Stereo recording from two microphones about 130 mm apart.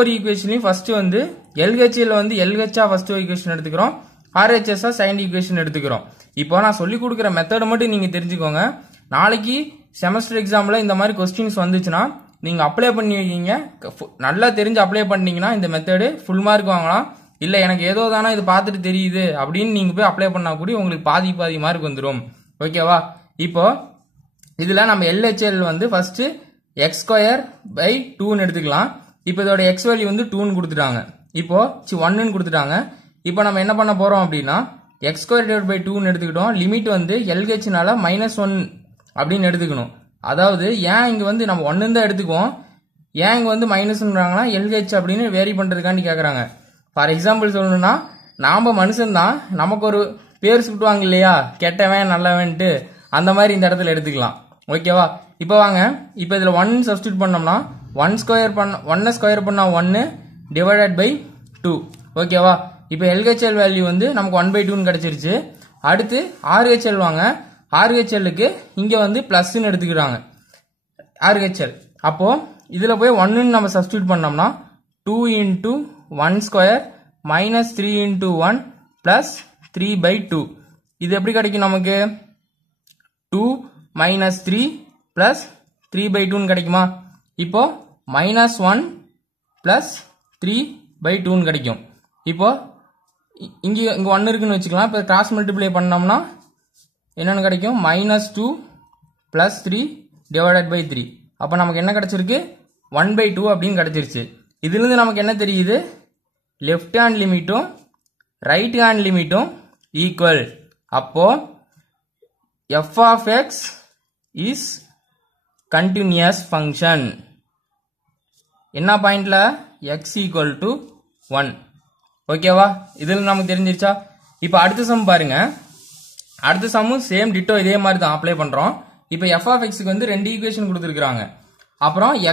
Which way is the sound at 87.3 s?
35° right (ahead or behind).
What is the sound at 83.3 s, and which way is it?
Speech, 20° right (ahead or behind).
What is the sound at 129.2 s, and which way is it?
Speech, 30° right (ahead or behind).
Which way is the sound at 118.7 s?
20° right (ahead or behind).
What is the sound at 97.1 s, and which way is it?
A man's voice, 35° right (ahead or behind).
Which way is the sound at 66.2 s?
30° right (ahead or behind).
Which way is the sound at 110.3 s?
25° right (ahead or behind).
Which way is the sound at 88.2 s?
40° right (ahead or behind).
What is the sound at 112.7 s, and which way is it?
Speech, 20° right (ahead or behind).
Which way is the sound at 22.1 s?
20° right (ahead or behind).